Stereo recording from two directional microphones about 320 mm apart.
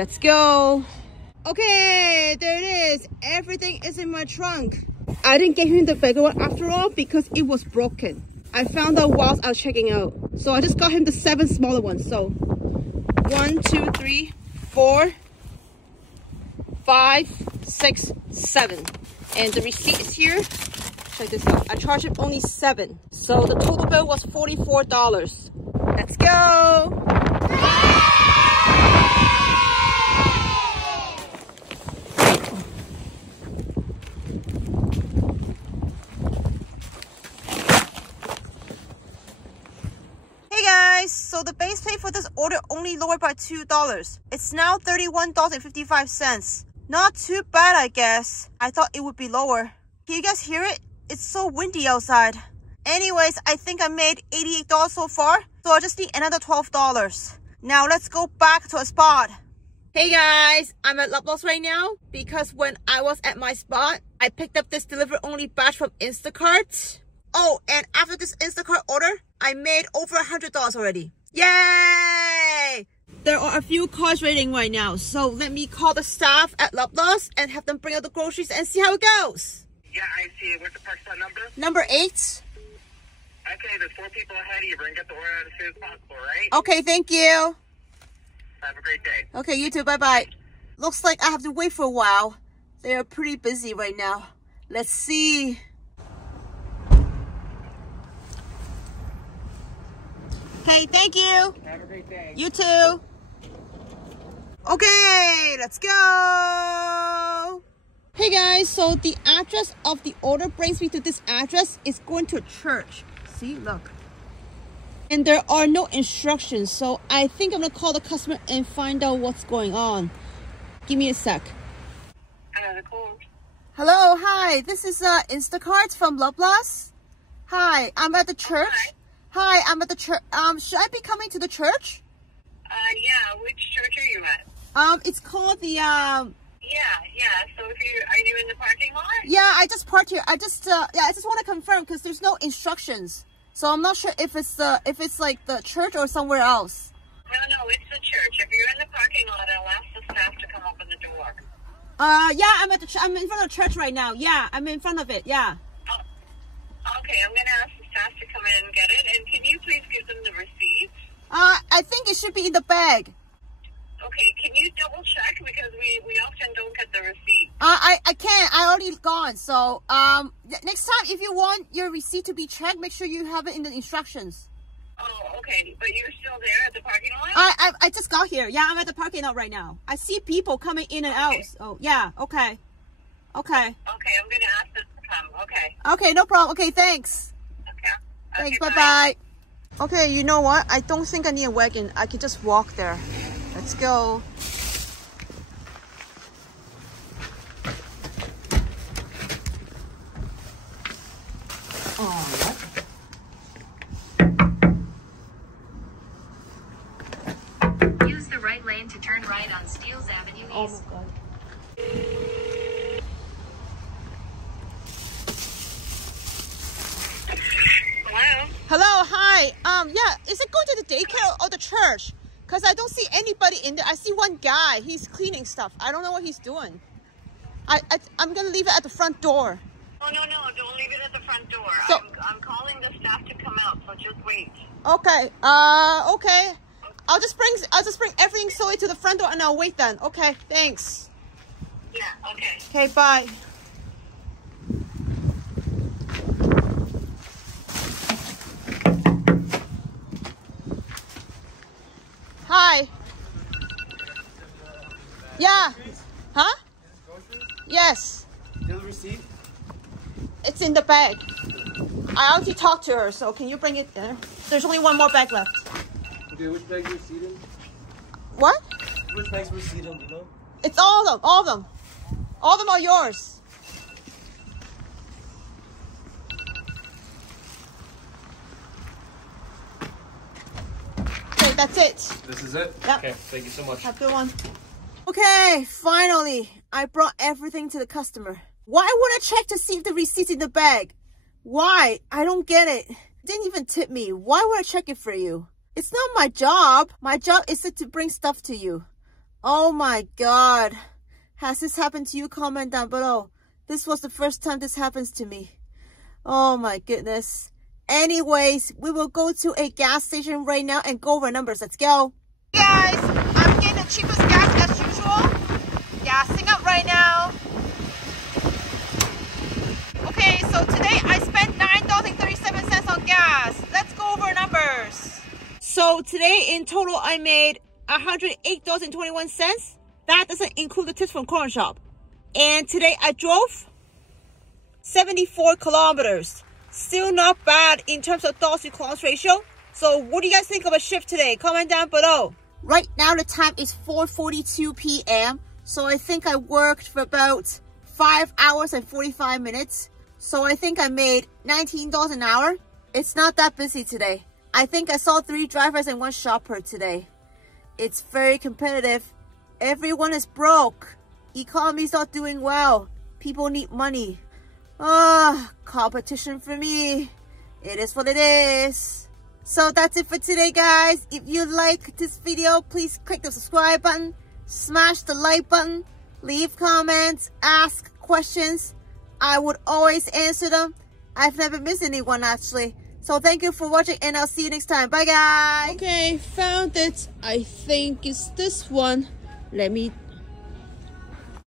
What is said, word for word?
Let's go. Okay, there it is. Everything is in my trunk. I didn't get him the bigger one after all because it was broken. I found out whilst I was checking out. So I just got him the seven smaller ones. So one, two, three, four, five, six, seven. And the receipt is here. Check this out. I charged him only seven. So the total bill was forty-four dollars. Let's go. So the base pay for this order only lowered by two dollars. It's now thirty-one dollars and fifty-five cents. Not too bad, I guess. I thought it would be lower. Can you guys hear it? It's so windy outside. Anyways, I think I made eighty-eight dollars so far. So I just need another twelve dollars. Now let's go back to a spot. Hey guys, I'm at Loblaws right now because when I was at my spot, I picked up this delivery only batch from Instacart. Oh, and after this Instacart order, I made over one hundred dollars already. Yay! There are a few cars waiting right now, so let me call the staff at Loblaws and have them bring out the groceries and see how it goes. Yeah, I see it. What's the park spot number? Number eight. Okay, there's four people ahead of you. We're going to get the order out as soon as possible, right? Okay, thank you. Have a great day. Okay, you too. Bye-bye. Looks like I have to wait for a while. They are pretty busy right now. Let's see. Okay, thank you. Have a great day. You too. Okay, let's go. Hey guys, so the address of the order brings me to this address. It's going to a church. See, look. And there are no instructions, so I think I'm gonna call the customer and find out what's going on. Give me a sec. Uh, cool. Hello, hi. This is uh, Instacart from Loblaws. Hi, I'm at the church. Oh, hi. Hi, I'm at the church. Um, should I be coming to the church? Uh, yeah. Which church are you at? Um, it's called the um. Yeah, yeah. So if you are you in the parking lot? Yeah, I just parked here. I just uh, yeah, I just want to confirm because there's no instructions, so I'm not sure if it's the uh, if it's like the church or somewhere else. No, no, it's the church. If you're in the parking lot, I'll ask the staff to come open the door. Uh, yeah, I'm at the ch I'm in front of the church right now. Yeah, I'm in front of it. Yeah. Oh, okay, I'm gonna ask the staff to come in and get it. And can you please give them the receipt? Uh, I think it should be in the bag. Okay, can you double check because we, we often don't get the receipt. Uh, I, I can't. I already gone. So um, next time if you want your receipt to be checked, make sure you have it in the instructions. Oh, okay. But you're still there at the parking lot? I, I, I just got here. Yeah, I'm at the parking lot right now. I see people coming in and okay. out. Oh, yeah. Okay. Okay. Okay, I'm going to ask them to come. Okay. Okay, no problem. Okay, thanks. Okay. Thanks. Okay, bye-bye. Okay, you know what? I don't think I need a wagon. I can just walk there. Let's go. Olha. Use the right lane to turn right on Steeles Avenue East. Oh my God. Hello, hi. Um, yeah, is it going to the daycare or the church? Because I don't see anybody in there. I see one guy. He's cleaning stuff. I don't know what he's doing. I, I, I'm going to leave it at the front door. Oh, no, no. Don't leave it at the front door. So, I'm, I'm calling the staff to come out, so just wait. Okay. Uh, okay. I'll just bring, I'll just bring everything solely to the front door and I'll wait then. Okay, thanks. Yeah, okay. Okay, bye. Hi. Yeah. Huh? Yes. Do you have a receipt? It's in the bag. I already talked to her, so can you bring it there? There's only one more bag left. Okay, which bag is receipt in? What? Which bag's receipt in, you know? It's all of them, all of them. All of them are yours. That's it. This is it? Yep. Okay, thank you so much. Have a good one. Okay, finally, I brought everything to the customer. Why would I check to see if the receipt's in the bag? Why? I don't get it. Didn't even tip me. Why would I check it for you? It's not my job. My job is to bring stuff to you. Oh my God. Has this happened to you? Comment down below. This was the first time this happens to me. Oh my goodness. Anyways, we will go to a gas station right now and go over numbers. Let's go. Hey guys, I'm getting the cheapest gas as usual. Gassing up right now. Okay, so today I spent nine dollars and thirty-seven cents on gas. Let's go over numbers. So today in total I made one hundred eight dollars and twenty-one cents. That doesn't include the tips from Corner Shop. And today I drove seventy-four kilometers. Still not bad in terms of thoughts to kilometers ratio. So what do you guys think of a shift today? Comment down below. Right now the time is four forty-two p m So I think I worked for about five hours and forty-five minutes. So I think I made nineteen dollars an hour. It's not that busy today. I think I saw three drivers and one shopper today. It's very competitive. Everyone is broke. Economy's not doing well. People need money. Ah, oh, competition for me. It is what it is. So that's it for today, guys. If you like this video, please click the subscribe button, smash the like button, leave comments, ask questions. I would always answer them. I've never missed anyone actually. So thank you for watching and I'll see you next time. Bye guys. Okay, found it. I think it's this one. Let me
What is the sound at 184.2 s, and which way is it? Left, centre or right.
Telephone, right.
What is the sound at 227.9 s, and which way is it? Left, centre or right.
A woman's voice, centre.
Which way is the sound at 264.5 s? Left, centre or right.
Right.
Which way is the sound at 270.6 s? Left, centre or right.
Centre.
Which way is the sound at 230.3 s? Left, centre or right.
Right.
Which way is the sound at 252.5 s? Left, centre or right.
Centre.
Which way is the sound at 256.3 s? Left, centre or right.
Centre.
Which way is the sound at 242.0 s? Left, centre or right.
Right.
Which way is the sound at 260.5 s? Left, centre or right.
Centre.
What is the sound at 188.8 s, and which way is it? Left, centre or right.
A woman's voice, centre.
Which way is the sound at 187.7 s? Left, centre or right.
Right.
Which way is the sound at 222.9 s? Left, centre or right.
Centre.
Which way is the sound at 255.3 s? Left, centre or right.
Centre.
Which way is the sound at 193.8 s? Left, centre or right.
Centre.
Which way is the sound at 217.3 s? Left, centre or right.
Right.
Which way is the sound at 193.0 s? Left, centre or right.
Right.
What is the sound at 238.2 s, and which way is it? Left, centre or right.
A woman's voice, right.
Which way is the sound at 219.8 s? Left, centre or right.
Centre.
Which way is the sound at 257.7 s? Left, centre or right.
Centre.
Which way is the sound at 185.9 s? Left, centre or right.
Centre.